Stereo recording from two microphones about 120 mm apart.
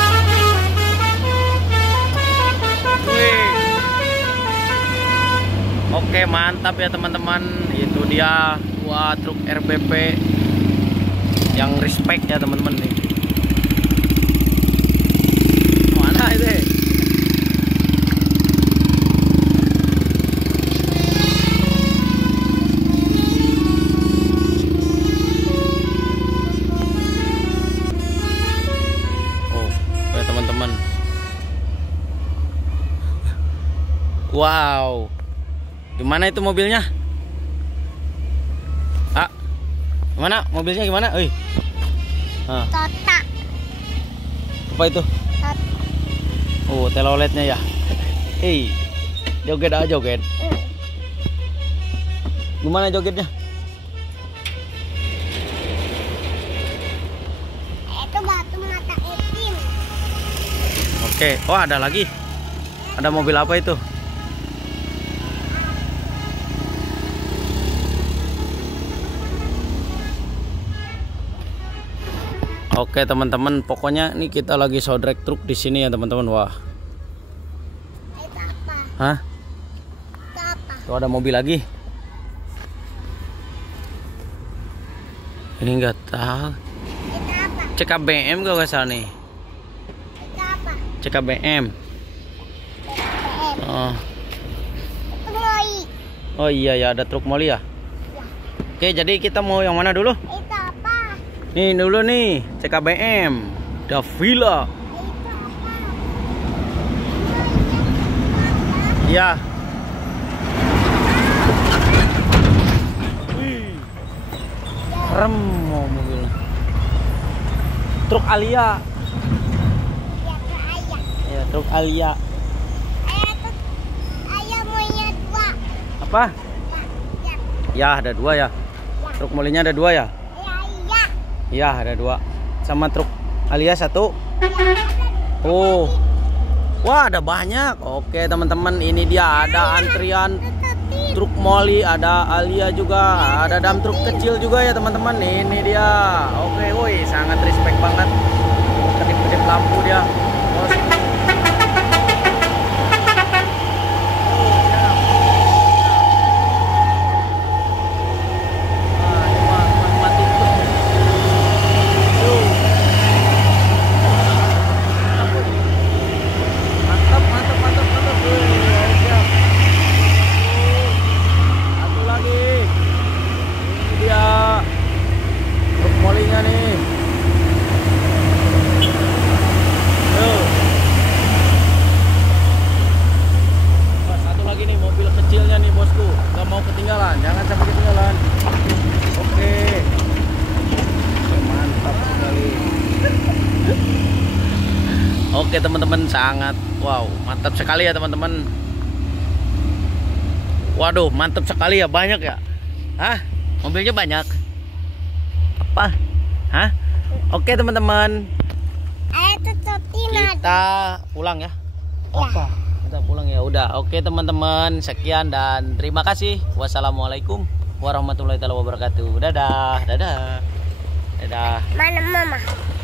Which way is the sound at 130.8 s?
40° left (ahead or behind).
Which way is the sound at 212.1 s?
40° right (ahead or behind).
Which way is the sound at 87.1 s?
45° right (ahead or behind).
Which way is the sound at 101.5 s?
35° left (ahead or behind).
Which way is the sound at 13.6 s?
50° left (ahead or behind).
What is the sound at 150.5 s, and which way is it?
Vehicle, 20° left (ahead or behind).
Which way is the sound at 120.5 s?
45° left (ahead or behind).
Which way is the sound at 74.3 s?
35° right (ahead or behind).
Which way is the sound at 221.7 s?
15° left (ahead or behind).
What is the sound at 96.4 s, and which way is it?
Speech, 15° left (ahead or behind).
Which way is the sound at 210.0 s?
45° left (ahead or behind).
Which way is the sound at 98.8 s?
20° left (ahead or behind).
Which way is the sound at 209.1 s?
65° left (ahead or behind).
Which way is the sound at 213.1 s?
30° right (ahead or behind).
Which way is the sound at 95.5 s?
25° left (ahead or behind).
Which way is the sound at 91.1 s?
10° right (ahead or behind).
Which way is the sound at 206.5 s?
15° left (ahead or behind).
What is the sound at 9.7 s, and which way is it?
Speech, 15° left (ahead or behind).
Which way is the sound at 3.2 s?
10° left (ahead or behind).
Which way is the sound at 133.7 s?
25° left (ahead or behind).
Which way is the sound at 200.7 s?
5° left (ahead or behind).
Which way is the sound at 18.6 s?
40° right (ahead or behind).